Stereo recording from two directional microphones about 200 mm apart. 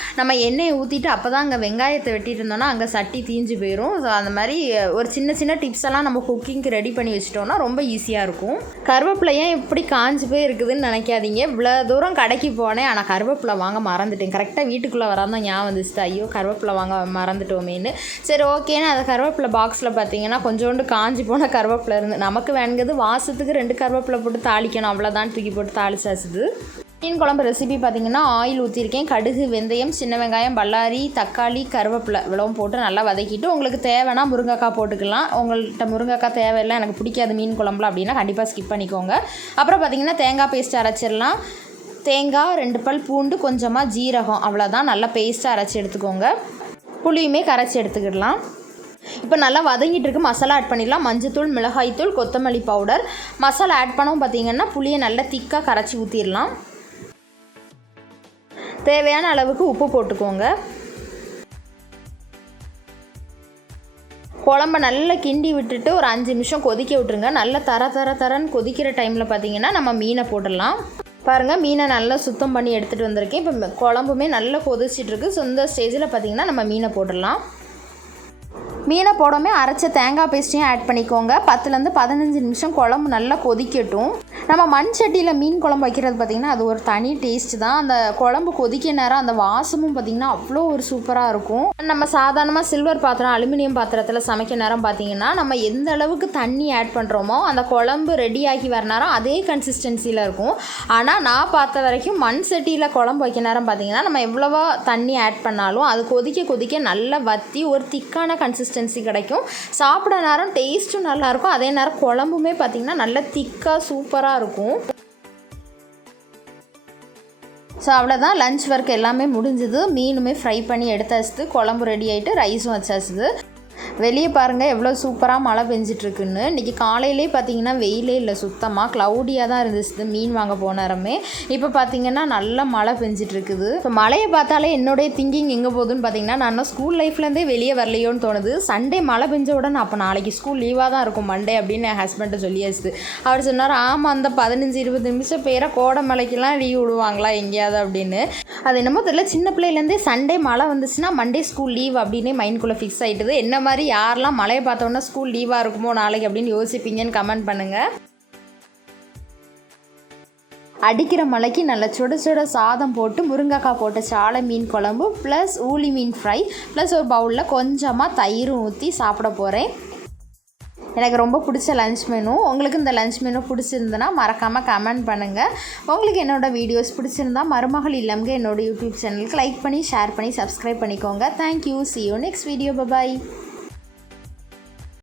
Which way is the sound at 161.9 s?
Centre (ahead or behind).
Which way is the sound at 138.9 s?
5° right (ahead or behind).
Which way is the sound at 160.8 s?
Centre (ahead or behind).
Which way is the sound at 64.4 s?
5° left (ahead or behind).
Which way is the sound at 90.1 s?
15° left (ahead or behind).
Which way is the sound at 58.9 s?
Centre (ahead or behind).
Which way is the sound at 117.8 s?
Centre (ahead or behind).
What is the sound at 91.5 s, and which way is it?
A woman's voice, 5° left (ahead or behind).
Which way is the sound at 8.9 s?
5° right (ahead or behind).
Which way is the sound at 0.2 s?
10° right (ahead or behind).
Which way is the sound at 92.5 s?
Centre (ahead or behind).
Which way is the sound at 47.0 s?
Centre (ahead or behind).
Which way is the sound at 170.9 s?
Centre (ahead or behind).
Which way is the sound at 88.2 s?
Centre (ahead or behind).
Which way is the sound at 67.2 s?
5° right (ahead or behind).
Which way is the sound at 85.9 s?
15° left (ahead or behind).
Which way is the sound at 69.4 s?
Centre (ahead or behind).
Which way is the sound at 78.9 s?
10° left (ahead or behind).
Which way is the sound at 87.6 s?
15° left (ahead or behind).